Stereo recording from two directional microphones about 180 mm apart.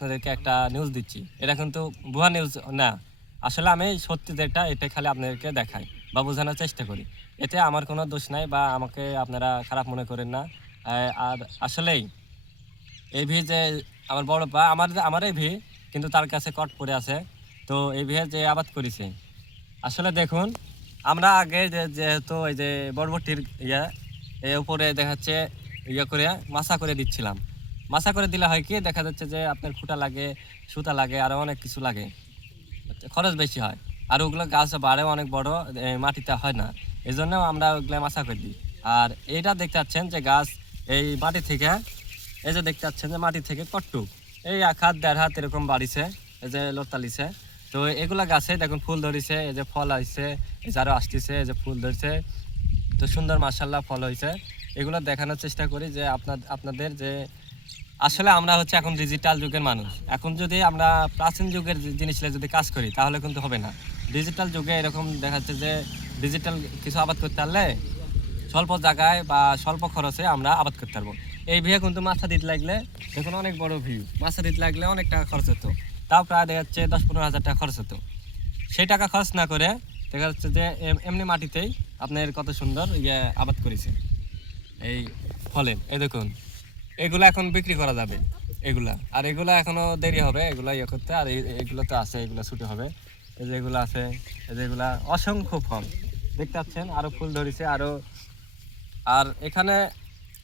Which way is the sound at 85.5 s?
40° right (ahead or behind).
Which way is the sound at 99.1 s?
25° right (ahead or behind).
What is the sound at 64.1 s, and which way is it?
Speech, 25° right (ahead or behind).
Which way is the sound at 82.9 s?
45° right (ahead or behind).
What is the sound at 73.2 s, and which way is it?
A man's voice, 40° right (ahead or behind).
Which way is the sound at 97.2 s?
Centre (ahead or behind).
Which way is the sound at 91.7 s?
25° right (ahead or behind).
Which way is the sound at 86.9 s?
45° right (ahead or behind).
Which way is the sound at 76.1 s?
25° right (ahead or behind).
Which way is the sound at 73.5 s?
55° right (ahead or behind).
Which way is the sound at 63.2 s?
40° right (ahead or behind).